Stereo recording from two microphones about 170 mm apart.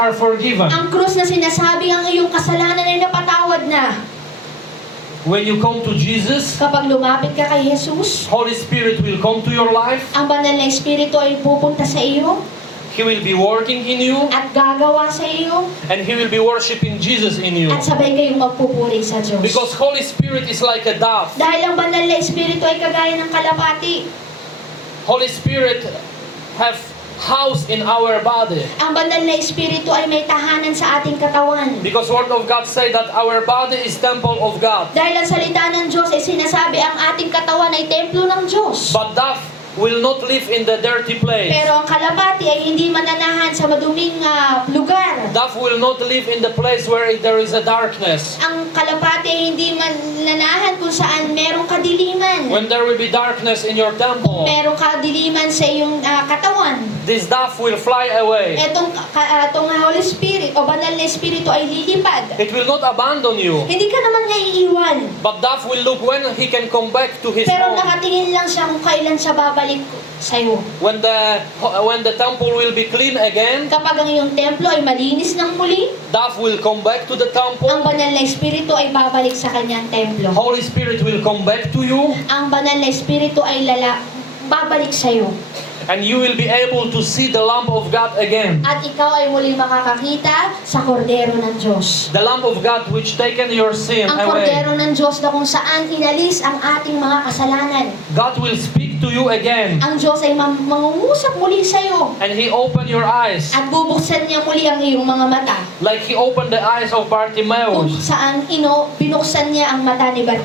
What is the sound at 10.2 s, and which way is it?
A woman's voice, 35° left (ahead or behind).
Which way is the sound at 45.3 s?
20° left (ahead or behind).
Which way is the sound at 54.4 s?
40° left (ahead or behind).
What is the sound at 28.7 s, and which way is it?
A woman's voice, 35° left (ahead or behind).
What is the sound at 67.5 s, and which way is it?
A woman's voice, 40° left (ahead or behind).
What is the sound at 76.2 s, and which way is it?
A man's voice, 25° left (ahead or behind).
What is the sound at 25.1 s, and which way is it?
A man's voice, 25° left (ahead or behind).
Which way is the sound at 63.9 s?
40° left (ahead or behind).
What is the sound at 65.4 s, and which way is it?
A man's voice, 25° left (ahead or behind).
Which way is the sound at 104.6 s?
35° left (ahead or behind).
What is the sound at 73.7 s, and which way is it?
A woman's voice, 40° left (ahead or behind).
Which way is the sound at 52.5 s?
25° left (ahead or behind).